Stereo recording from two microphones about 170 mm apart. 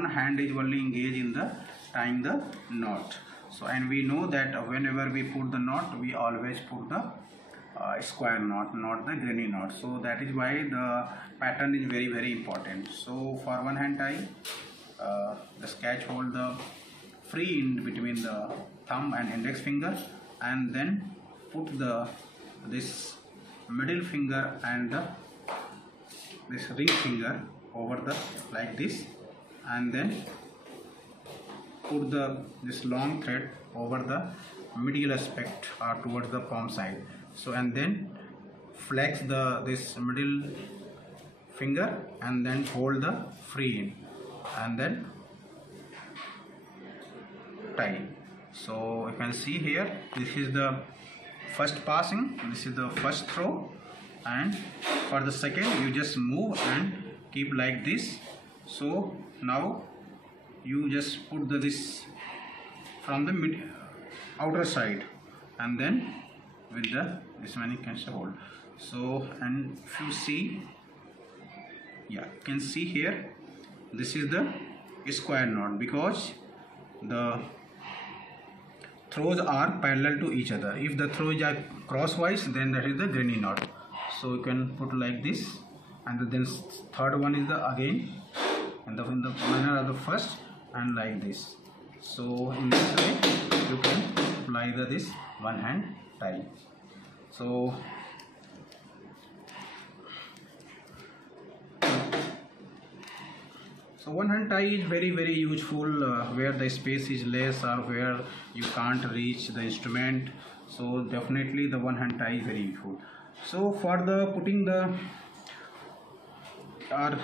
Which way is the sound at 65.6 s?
5° left (ahead or behind).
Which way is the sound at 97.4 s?
15° left (ahead or behind).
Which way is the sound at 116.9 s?
10° left (ahead or behind).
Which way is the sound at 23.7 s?
5° left (ahead or behind).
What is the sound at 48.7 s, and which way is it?
Speech, 5° left (ahead or behind).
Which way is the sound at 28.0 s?
5° left (ahead or behind).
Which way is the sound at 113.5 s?
10° left (ahead or behind).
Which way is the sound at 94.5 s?
20° left (ahead or behind).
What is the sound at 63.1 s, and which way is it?
Speech, centre (ahead or behind).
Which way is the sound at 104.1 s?
20° left (ahead or behind).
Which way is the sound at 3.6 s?
Centre (ahead or behind).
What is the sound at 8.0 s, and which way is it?
A man's voice, 10° left (ahead or behind).